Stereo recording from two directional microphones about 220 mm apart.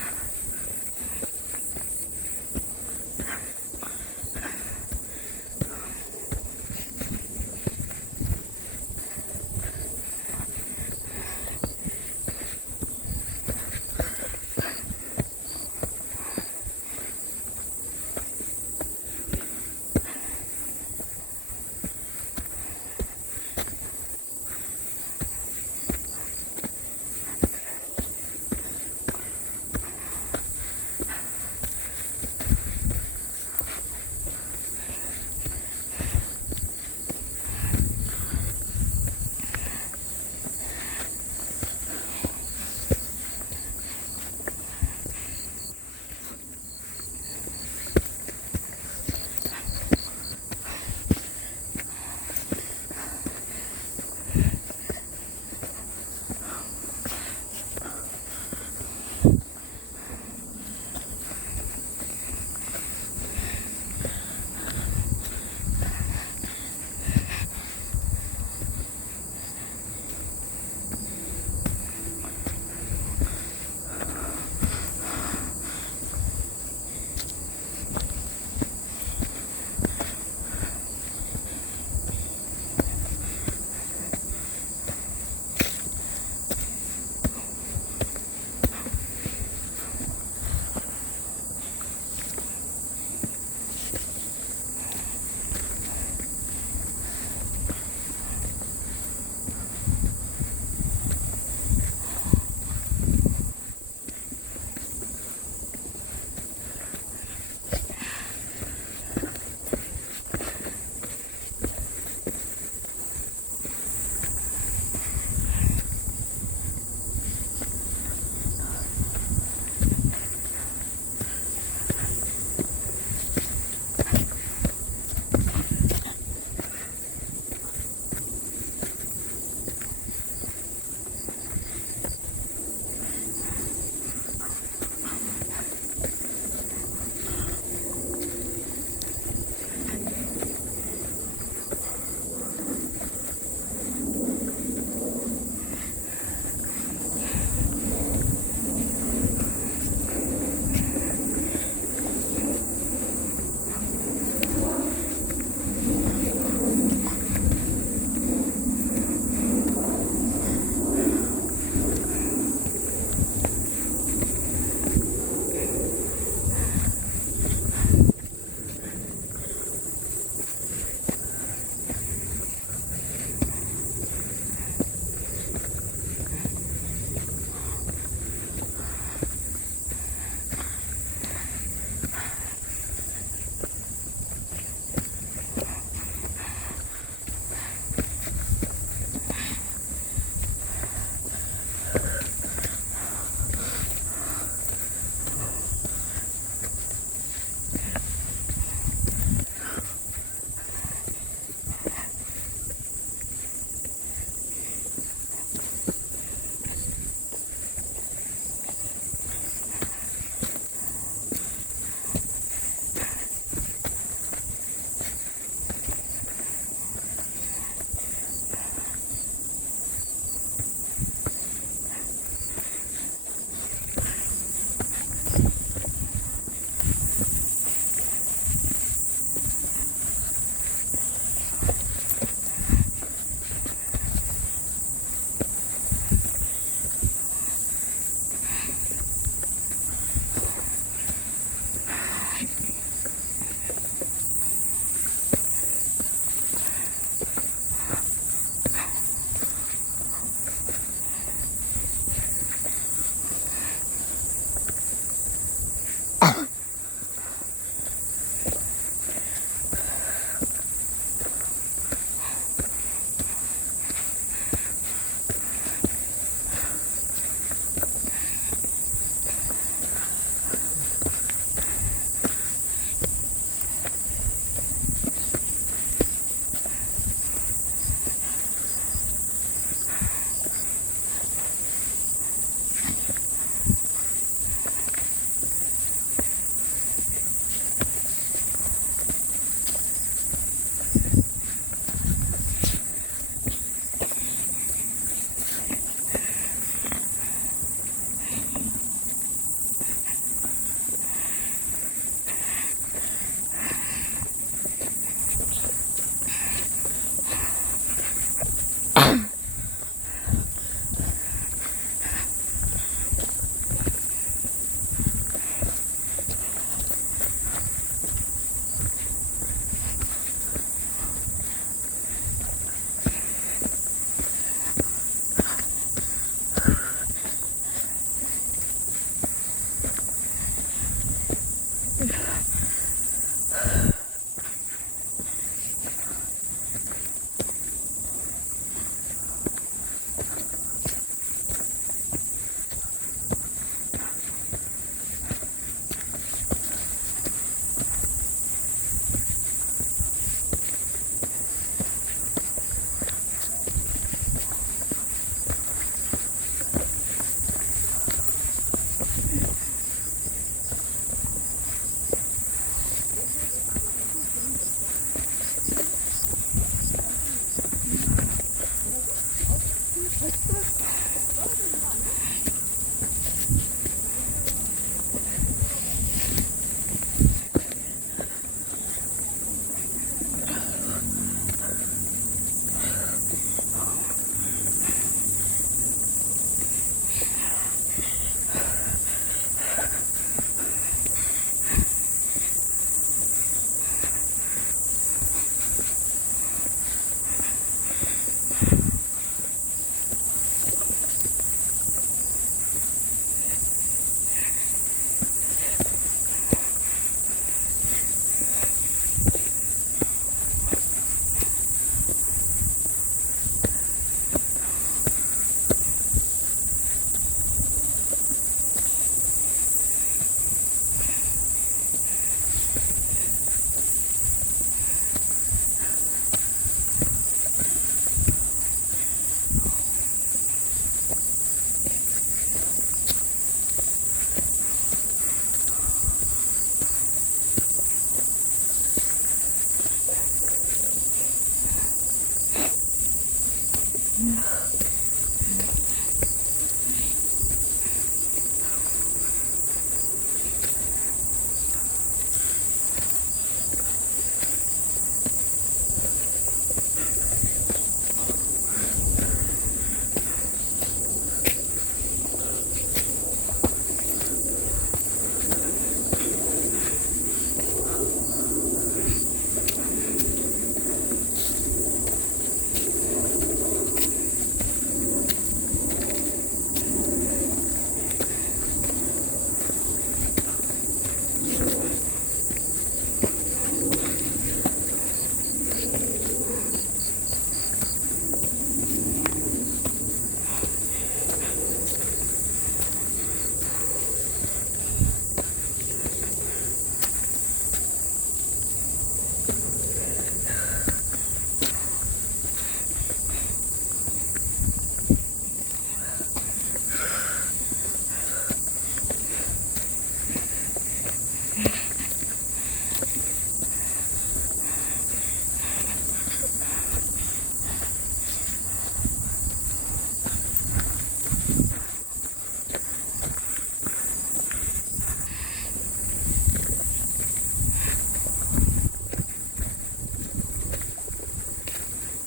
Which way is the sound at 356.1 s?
50° left (ahead or behind).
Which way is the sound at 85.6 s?
50° left (ahead or behind).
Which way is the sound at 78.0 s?
50° left (ahead or behind).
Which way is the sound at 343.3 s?
50° left (ahead or behind).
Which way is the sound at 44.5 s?
50° left (ahead or behind).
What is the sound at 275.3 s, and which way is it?
Walk, 50° left (ahead or behind).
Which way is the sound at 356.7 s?
50° left (ahead or behind).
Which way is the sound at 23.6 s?
50° left (ahead or behind).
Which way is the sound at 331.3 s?
45° left (ahead or behind).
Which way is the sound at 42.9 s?
50° left (ahead or behind).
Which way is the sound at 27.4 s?
55° left (ahead or behind).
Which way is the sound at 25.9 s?
45° left (ahead or behind).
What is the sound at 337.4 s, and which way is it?
Walk, 50° left (ahead or behind).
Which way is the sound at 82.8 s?
50° left (ahead or behind).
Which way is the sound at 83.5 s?
55° left (ahead or behind).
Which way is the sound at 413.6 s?
50° left (ahead or behind).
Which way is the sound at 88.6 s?
50° left (ahead or behind).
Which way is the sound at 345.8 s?
50° left (ahead or behind).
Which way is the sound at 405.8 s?
50° left (ahead or behind).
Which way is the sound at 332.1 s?
Centre (ahead or behind).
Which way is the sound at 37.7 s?
50° left (ahead or behind).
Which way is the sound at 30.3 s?
50° left (ahead or behind).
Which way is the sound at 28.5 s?
55° left (ahead or behind).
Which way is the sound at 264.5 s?
50° left (ahead or behind).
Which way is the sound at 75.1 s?
5° left (ahead or behind).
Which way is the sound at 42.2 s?
55° left (ahead or behind).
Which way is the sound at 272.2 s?
50° left (ahead or behind).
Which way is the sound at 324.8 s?
50° left (ahead or behind).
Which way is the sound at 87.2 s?
55° left (ahead or behind).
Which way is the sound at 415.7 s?
50° left (ahead or behind).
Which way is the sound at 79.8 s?
45° left (ahead or behind).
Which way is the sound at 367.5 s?
45° left (ahead or behind).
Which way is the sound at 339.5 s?
55° left (ahead or behind).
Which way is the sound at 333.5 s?
Centre (ahead or behind).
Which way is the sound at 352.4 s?
45° left (ahead or behind).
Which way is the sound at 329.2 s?
50° left (ahead or behind).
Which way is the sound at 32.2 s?
50° left (ahead or behind).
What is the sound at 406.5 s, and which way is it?
Walk, 50° left (ahead or behind).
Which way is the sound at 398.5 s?
5° right (ahead or behind).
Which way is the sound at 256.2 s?
15° left (ahead or behind).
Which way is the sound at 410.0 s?
50° left (ahead or behind).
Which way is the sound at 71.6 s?
50° left (ahead or behind).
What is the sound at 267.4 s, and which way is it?
Walk, 50° left (ahead or behind).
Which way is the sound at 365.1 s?
50° left (ahead or behind).